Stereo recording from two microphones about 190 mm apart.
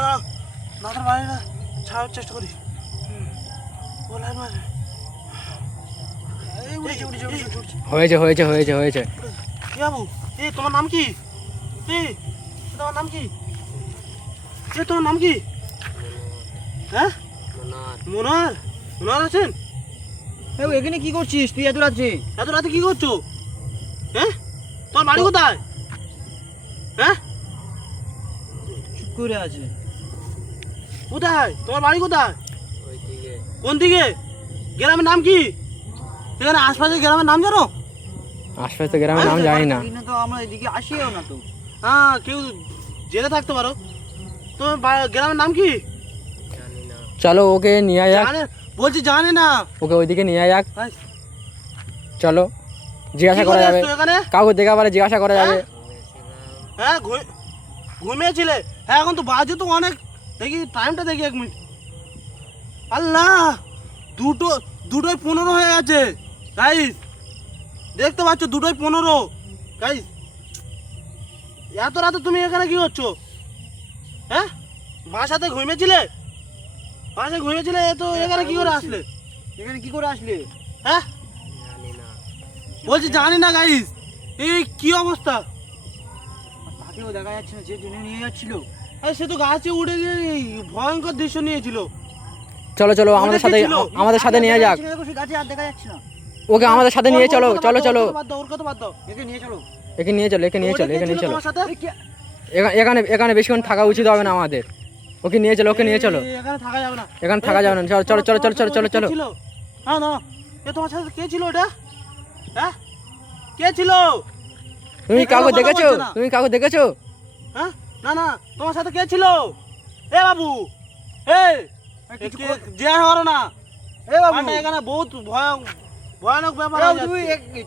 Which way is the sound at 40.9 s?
10° left (ahead or behind).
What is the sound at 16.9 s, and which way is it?
Speech, 15° left (ahead or behind).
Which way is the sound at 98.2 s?
15° left (ahead or behind).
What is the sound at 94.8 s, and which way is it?
Speech, 15° right (ahead or behind).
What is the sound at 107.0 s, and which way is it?
Speech, 5° left (ahead or behind).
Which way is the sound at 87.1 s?
15° right (ahead or behind).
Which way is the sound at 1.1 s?
Centre (ahead or behind).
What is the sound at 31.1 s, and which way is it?
Speech, 15° left (ahead or behind).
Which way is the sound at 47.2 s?
10° left (ahead or behind).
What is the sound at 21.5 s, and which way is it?
Speech, 10° right (ahead or behind).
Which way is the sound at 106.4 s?
25° left (ahead or behind).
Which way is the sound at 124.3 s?
15° left (ahead or behind).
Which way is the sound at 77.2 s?
10° left (ahead or behind).